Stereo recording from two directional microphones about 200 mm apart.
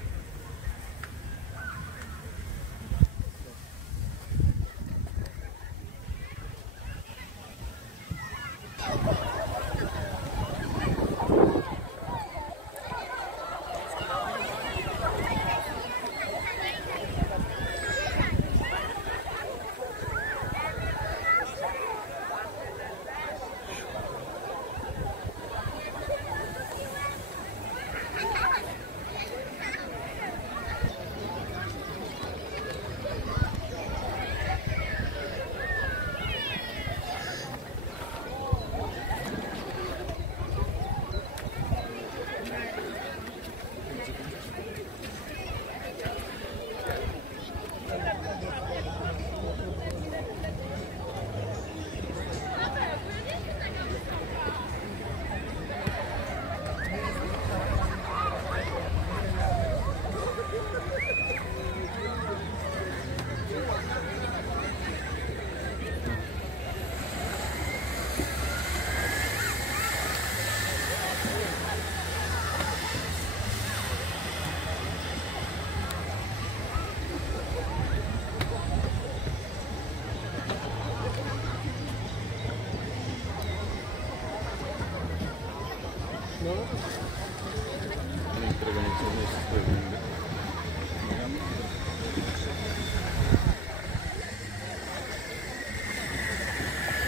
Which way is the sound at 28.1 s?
50° right (ahead or behind).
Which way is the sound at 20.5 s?
50° right (ahead or behind).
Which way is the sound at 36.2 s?
45° right (ahead or behind).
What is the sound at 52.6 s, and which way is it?
Music, 55° right (ahead or behind).